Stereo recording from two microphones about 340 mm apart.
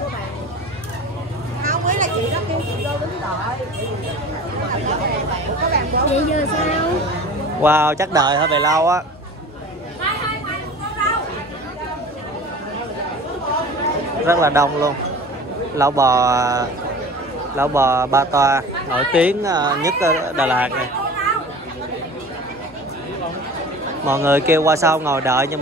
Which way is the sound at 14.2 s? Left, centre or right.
Centre.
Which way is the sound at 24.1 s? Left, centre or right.
Centre.